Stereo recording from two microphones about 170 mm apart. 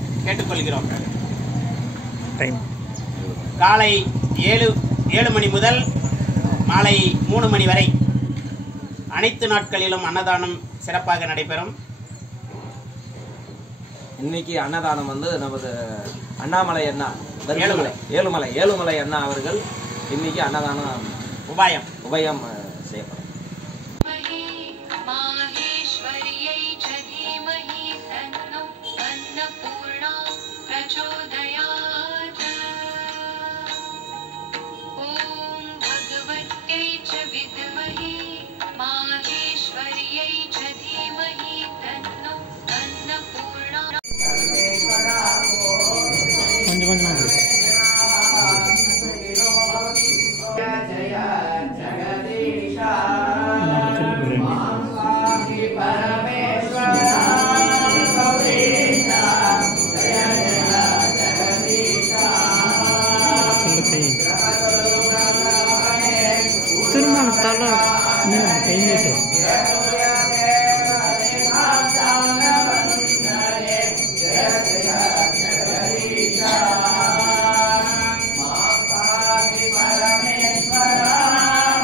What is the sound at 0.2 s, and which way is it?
Speech, 5° right (ahead or behind).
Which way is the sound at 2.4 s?
15° left (ahead or behind).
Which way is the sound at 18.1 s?
5° left (ahead or behind).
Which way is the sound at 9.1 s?
5° right (ahead or behind).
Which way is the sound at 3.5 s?
10° right (ahead or behind).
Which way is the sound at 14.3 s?
10° left (ahead or behind).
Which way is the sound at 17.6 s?
10° right (ahead or behind).